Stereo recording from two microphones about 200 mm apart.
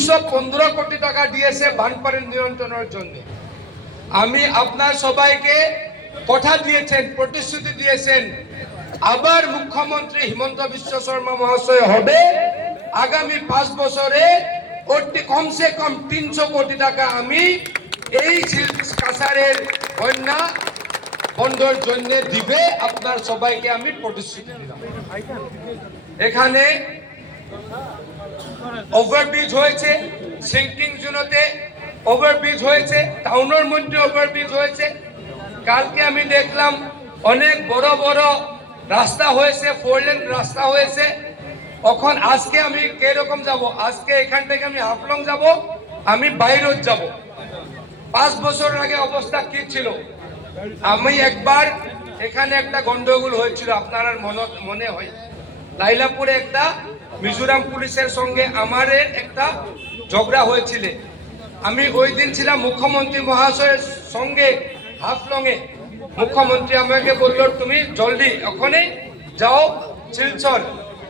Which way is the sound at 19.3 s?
10° right (ahead or behind).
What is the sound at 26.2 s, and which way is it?
A man's voice, 10° right (ahead or behind).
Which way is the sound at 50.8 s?
10° right (ahead or behind).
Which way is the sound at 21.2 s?
25° right (ahead or behind).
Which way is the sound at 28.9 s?
15° right (ahead or behind).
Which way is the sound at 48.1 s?
10° right (ahead or behind).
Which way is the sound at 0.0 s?
15° right (ahead or behind).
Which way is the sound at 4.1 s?
15° right (ahead or behind).